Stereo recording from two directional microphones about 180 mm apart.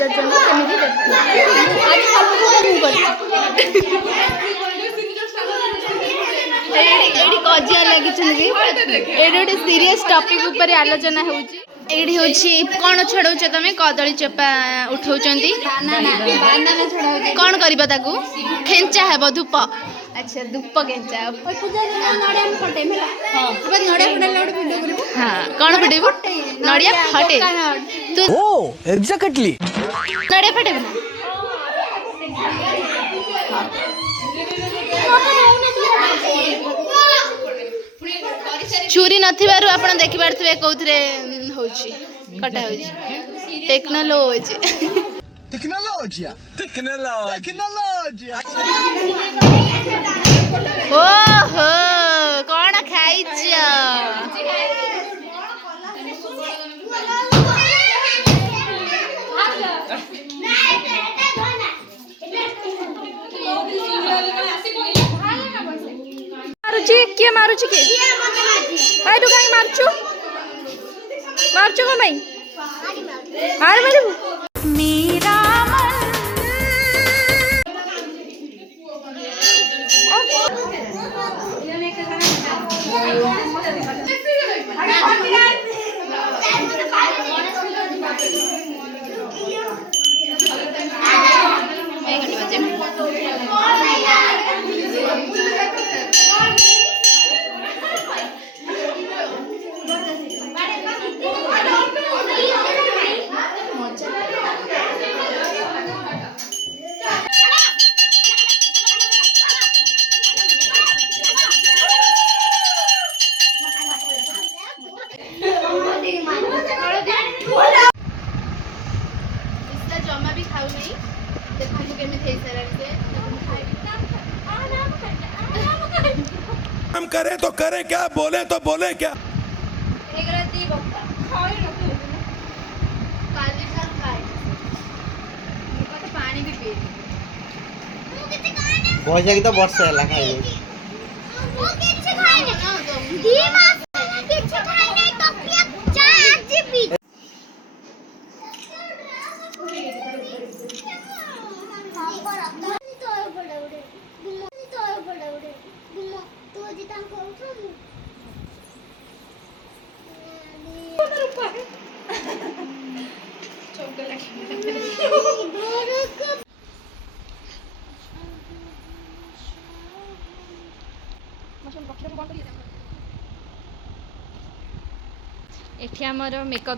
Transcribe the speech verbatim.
জন্য ফ্যামিলি দেখতে আজ খাবো কোন করছি एडी कजिया लगी एडी सीरियस टॉपिक ऊपर आलोचना होउची एडी होची कोन छडौछ तमे कदली चपा उठौचंती बानाना छडौछ कोन करबा ताकू खेंचा हेबो धूप अच्छा धूप खेंचा पूजा दिन नडिया फटे मेला हां अब नडिया फटे लोड वीडियो करबो हां कोन फटेबो नडिया फटे तू ओ एग्जैक्टली नडिया फटे बना चूरी नथिबारु आपण देखि पारथबे कोथरे होची कटा होची टेक्नोलॉजी टेक्नोलॉजी टेक्नोलॉजी टेक्नोलॉजी ओ हो कोन खाइछ मारुची के मारुची के भाई तू काई मारछु मारछु को भाई मार मारू मेरा मन जमा भी खाऊ नहीं देखो मुझे में थे सारा से हम करें तो करें क्या बोले तो बोले क्या एक राती बक्का खाई न तू काली सर खाई मते पानी भी पी तू किछ खाने भोजा की तो वर्षा हला खाई वो किछ खाई नहीं दी मास किछ खाई नहीं कपिया चा आज पी एठी हमर मेकअप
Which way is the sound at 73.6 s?
15° left (ahead or behind).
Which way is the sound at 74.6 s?
Centre (ahead or behind).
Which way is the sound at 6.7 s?
20° left (ahead or behind).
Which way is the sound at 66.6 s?
15° left (ahead or behind).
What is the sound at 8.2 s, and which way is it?
A woman's voice, 15° left (ahead or behind).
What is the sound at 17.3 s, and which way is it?
A woman's voice, 5° left (ahead or behind).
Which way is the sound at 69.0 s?
15° left (ahead or behind).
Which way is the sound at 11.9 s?
Centre (ahead or behind).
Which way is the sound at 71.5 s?
15° left (ahead or behind).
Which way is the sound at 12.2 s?
15° left (ahead or behind).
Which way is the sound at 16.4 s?
45° right (ahead or behind).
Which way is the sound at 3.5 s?
10° left (ahead or behind).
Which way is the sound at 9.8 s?
30° left (ahead or behind).